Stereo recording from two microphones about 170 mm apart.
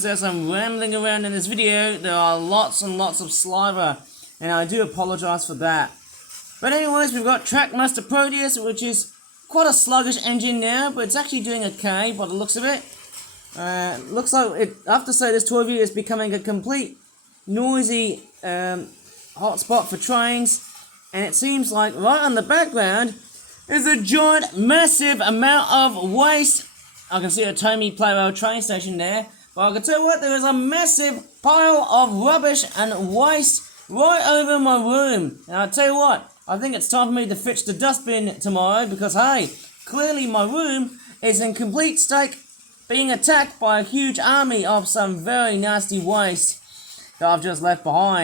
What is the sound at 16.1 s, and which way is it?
Speech, 20° right (ahead or behind).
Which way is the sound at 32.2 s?
30° right (ahead or behind).